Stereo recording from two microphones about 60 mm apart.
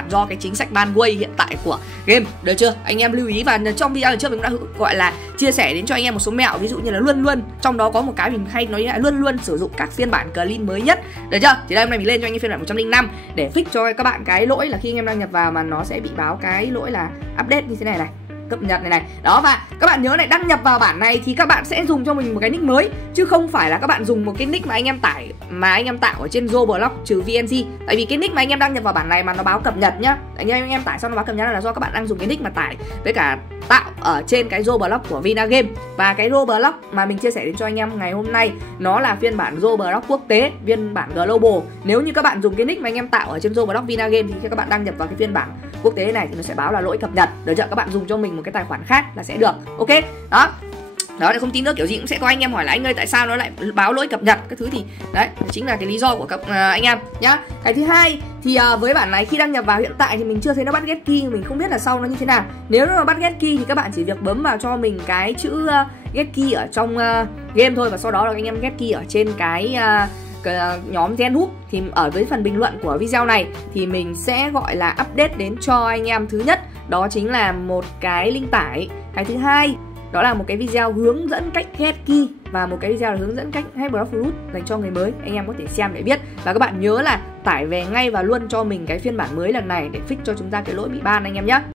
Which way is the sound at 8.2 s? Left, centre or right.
Centre.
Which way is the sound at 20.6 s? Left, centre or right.
Left.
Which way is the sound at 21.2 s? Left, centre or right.
Left.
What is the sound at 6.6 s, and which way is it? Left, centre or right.
A woman's voice, right.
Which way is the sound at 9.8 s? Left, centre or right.
Centre.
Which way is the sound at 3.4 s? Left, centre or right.
Centre.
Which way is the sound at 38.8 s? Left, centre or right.
Left.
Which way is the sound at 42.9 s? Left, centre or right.
Centre.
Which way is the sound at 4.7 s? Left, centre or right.
Centre.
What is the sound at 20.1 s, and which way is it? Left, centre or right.
A woman's voice, left.